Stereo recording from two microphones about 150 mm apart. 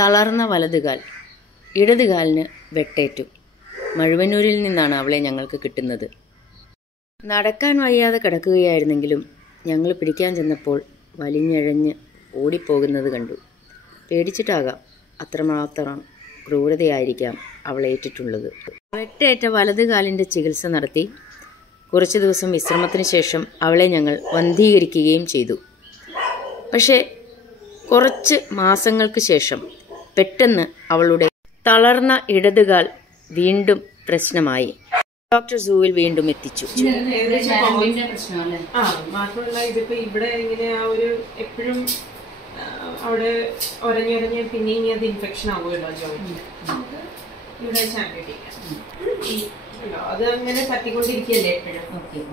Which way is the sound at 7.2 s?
20° left (ahead or behind).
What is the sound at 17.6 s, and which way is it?
Speech, 20° left (ahead or behind).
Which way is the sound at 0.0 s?
20° left (ahead or behind).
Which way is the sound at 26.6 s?
20° left (ahead or behind).